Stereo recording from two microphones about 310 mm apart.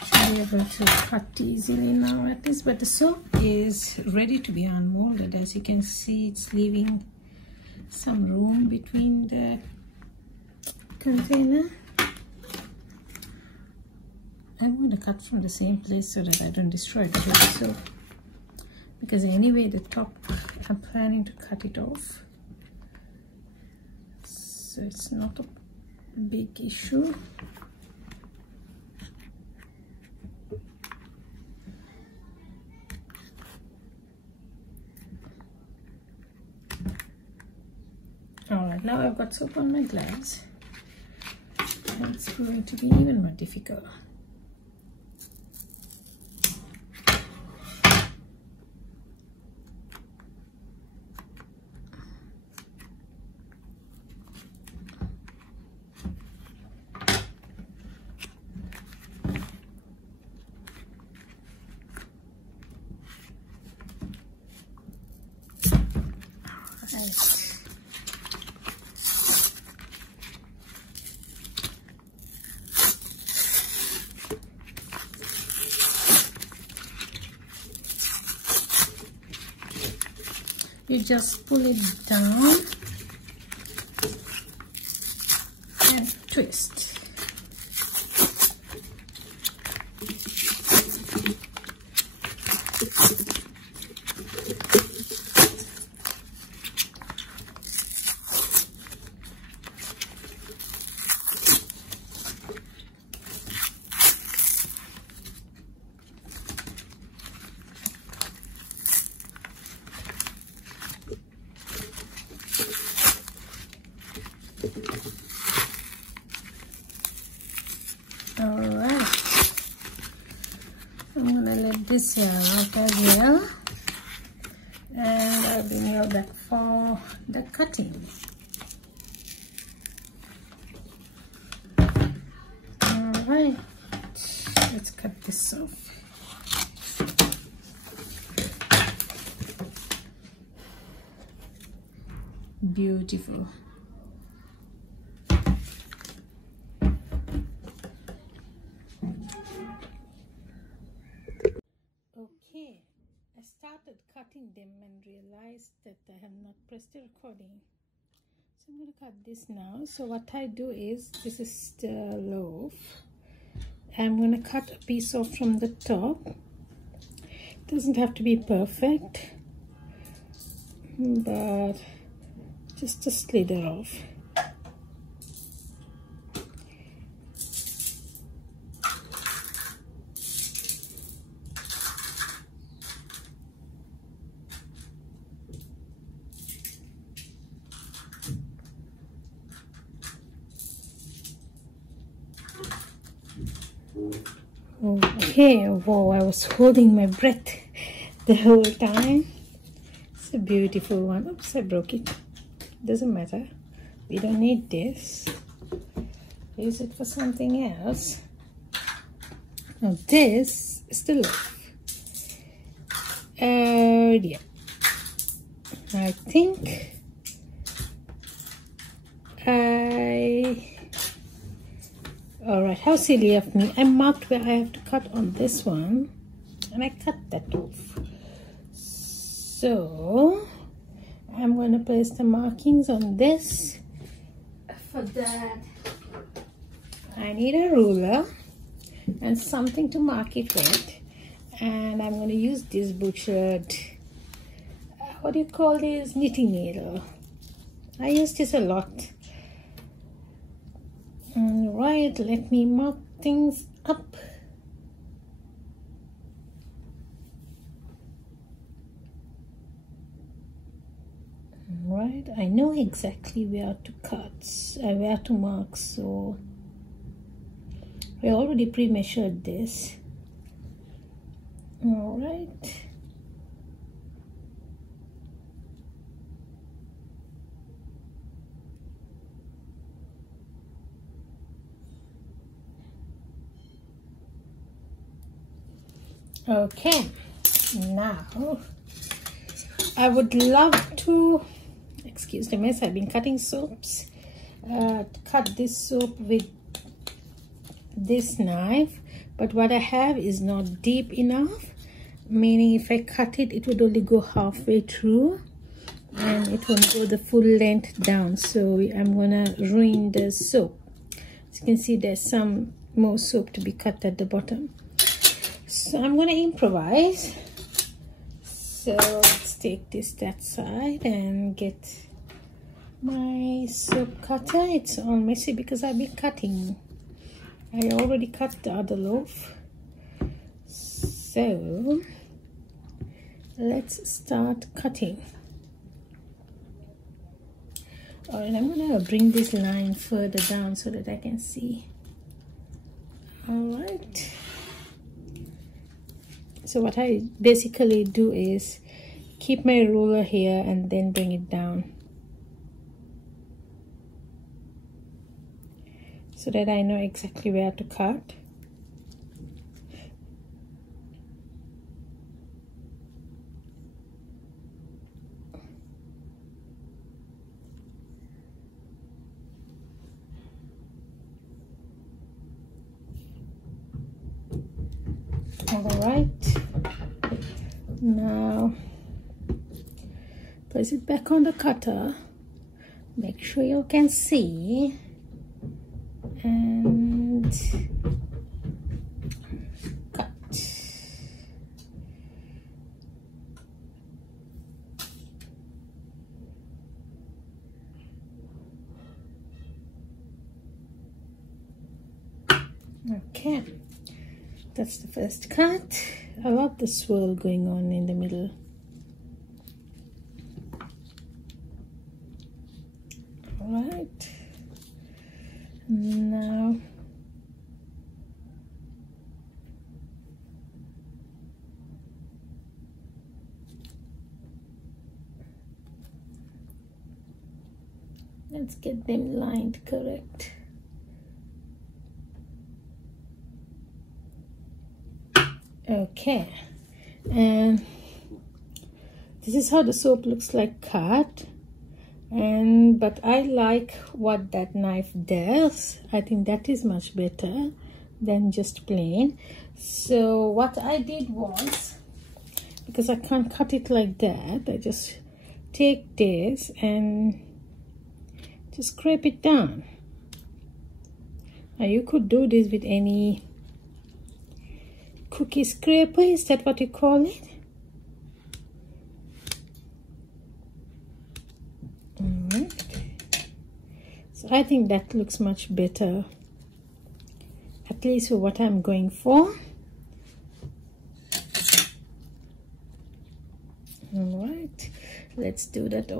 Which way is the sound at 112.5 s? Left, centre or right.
Centre.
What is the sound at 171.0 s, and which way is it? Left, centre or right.
A woman's voice, right.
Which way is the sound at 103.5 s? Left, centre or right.
Centre.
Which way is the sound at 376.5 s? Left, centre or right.
Centre.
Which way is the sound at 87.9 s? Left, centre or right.
Centre.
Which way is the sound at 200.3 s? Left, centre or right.
Right.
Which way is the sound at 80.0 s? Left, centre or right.
Centre.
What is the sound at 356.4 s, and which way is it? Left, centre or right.
Speech, right.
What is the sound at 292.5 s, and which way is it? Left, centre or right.
A woman's voice, right.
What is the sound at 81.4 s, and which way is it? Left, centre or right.
Speech, left.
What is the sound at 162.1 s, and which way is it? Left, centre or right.
Rub, right.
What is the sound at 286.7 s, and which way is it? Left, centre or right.
A woman's voice, centre.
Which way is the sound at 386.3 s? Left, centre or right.
Right.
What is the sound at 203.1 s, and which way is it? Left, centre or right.
Speech, right.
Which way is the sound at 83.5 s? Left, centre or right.
Centre.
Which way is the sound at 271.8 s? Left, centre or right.
Centre.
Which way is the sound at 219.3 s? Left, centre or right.
Right.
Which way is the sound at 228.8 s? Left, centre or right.
Centre.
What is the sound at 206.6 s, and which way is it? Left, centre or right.
Speech, centre.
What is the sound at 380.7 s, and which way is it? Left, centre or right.
A woman's voice, right.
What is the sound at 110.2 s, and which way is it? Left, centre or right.
Crumpling, centre.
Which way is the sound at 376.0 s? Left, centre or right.
Right.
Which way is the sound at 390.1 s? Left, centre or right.
Right.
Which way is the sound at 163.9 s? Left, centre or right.
Right.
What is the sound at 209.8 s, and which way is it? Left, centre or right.
Speech, right.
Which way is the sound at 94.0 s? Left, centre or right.
Centre.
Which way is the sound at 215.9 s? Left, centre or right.
Right.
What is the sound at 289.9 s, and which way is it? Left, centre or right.
A woman's voice, right.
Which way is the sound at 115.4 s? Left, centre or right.
Centre.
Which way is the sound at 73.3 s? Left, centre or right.
Centre.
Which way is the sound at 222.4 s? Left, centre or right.
Right.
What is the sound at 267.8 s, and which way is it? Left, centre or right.
Speech, right.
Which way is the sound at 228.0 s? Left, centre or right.
Centre.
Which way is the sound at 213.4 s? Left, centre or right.
Right.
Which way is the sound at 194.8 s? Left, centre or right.
Right.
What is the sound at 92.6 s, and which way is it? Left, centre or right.
Crumpling, centre.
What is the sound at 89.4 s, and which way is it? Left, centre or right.
Crumpling, centre.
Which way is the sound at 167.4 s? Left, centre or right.
Right.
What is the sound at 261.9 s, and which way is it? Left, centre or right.
Speech, right.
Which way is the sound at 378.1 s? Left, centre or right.
Right.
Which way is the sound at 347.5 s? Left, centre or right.
Right.